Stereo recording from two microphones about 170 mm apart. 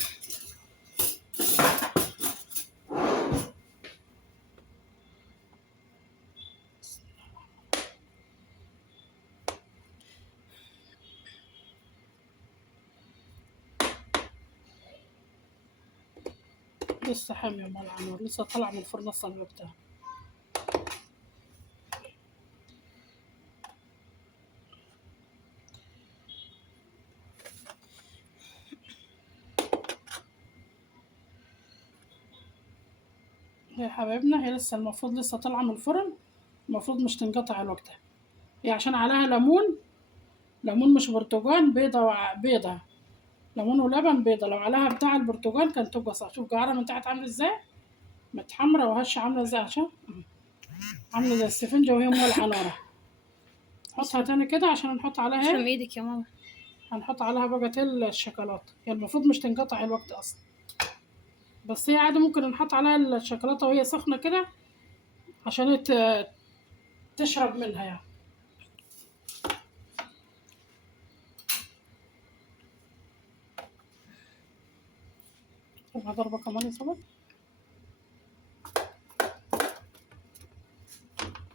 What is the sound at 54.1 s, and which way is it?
Speech, 30° left (ahead or behind).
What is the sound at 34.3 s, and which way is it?
Speech, 25° left (ahead or behind).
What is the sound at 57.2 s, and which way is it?
Speech, 25° left (ahead or behind).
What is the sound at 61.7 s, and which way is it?
Speech, 30° left (ahead or behind).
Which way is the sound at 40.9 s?
30° left (ahead or behind).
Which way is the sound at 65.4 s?
25° left (ahead or behind).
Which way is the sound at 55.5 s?
Centre (ahead or behind).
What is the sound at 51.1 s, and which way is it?
Speech, 35° left (ahead or behind).